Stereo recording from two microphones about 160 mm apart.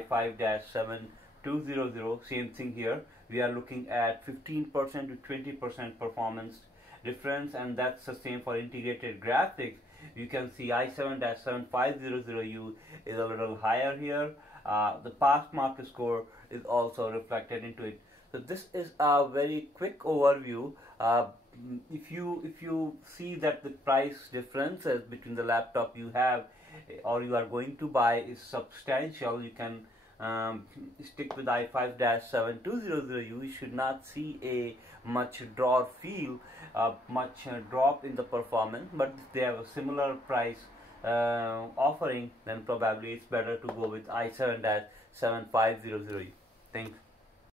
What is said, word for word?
five dash seven two hundred, same thing here. We are looking at fifteen percent to twenty percent performance difference, and that's the same for integrated graphics. You can see i seven dash seven five hundred U is a little higher here. Uh, the past market score is also reflected into it. So this is a very quick overview. Uh, if you if you see that the price differences between the laptop you have or you are going to buy is substantial, you can um, stick with i five dash seven two hundred U. You should not see a much draw or feel uh, much uh, drop in the performance, but if they have a similar price uh, offering, then probably it's better to go with i seven dash seven five hundred U. Thanks.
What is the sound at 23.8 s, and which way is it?
Speech, 20° right (ahead or behind).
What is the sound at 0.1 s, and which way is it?
Speech, 15° right (ahead or behind).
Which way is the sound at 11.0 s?
15° right (ahead or behind).